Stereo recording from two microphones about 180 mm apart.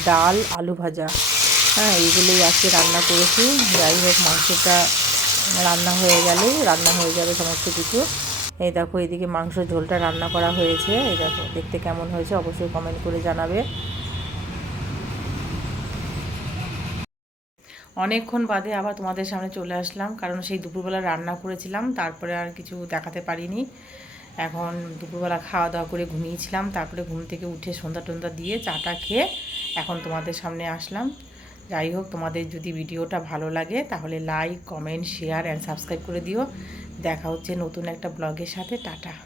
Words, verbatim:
ডাল, আলু ভাজা, হ্যাঁ এগুলোই আজকে রান্না করেছি। যাই হোক মাংসটা রান্না হয়ে গেলে রান্না হয়ে যাবে সমস্ত কিছু। এই দেখো এদিকে মাংস ঝোলটা রান্না করা হয়েছে। এই দেখো দেখতে কেমন হয়েছে অবশ্যই কমেন্ট করে জানাবে। অনেকক্ষণ বাদে আবার তোমাদের সামনে চলে আসলাম, কারণ সেই দুপুরবেলা রান্না করেছিলাম, তারপরে আর কিছু দেখাতে পারিনি। এখন দুপুরবেলা খাওয়া দাওয়া করে ঘুমিয়েছিলাম, তারপরে ঘুম থেকে উঠে সন্ধ্যা টন্ধা দিয়ে চাটা খেয়ে এখন তোমাদের সামনে আসলাম। যাই হোক তোমাদের যদি ভিডিওটা ভালো লাগে তাহলে like, comment, share and subscribe করে দিও। দেখা হচ্ছে নতুন একটা ব্লগের সাথে। টাটা।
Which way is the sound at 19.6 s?
5° right (ahead or behind).